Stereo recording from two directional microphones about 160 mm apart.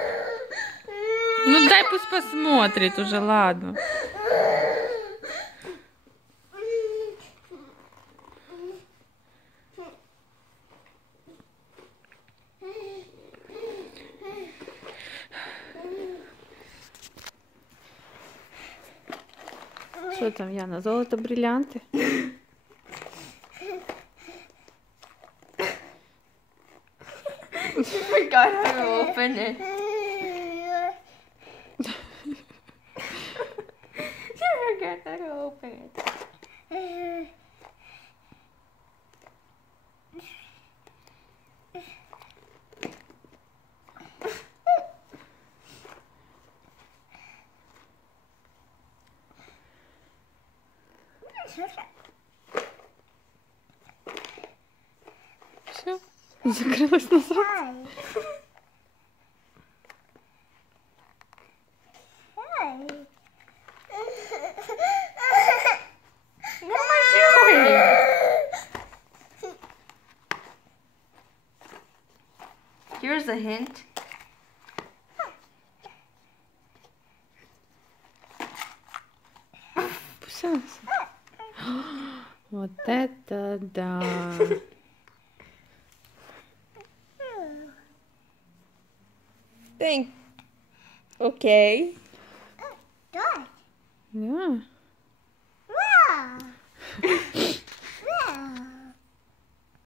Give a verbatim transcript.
Ну дай пусть посмотрит уже, ладно. Что там, Яна? Золото, бриллианты? You forgot how to open it. You forgot how to open it. Все, закрылась назад. Here's a hint. Вот это да. Think. Okay. Good. Yeah. Wow.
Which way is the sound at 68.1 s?
20° left (ahead or behind).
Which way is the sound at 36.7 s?
15° left (ahead or behind).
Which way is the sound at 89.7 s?
55° right (ahead or behind).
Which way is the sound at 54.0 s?
15° left (ahead or behind).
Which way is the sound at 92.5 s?
15° left (ahead or behind).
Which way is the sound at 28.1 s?
25° right (ahead or behind).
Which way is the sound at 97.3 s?
Centre (ahead or behind).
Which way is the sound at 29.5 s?
10° left (ahead or behind).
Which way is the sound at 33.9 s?
15° right (ahead or behind).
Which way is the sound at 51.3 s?
25° left (ahead or behind).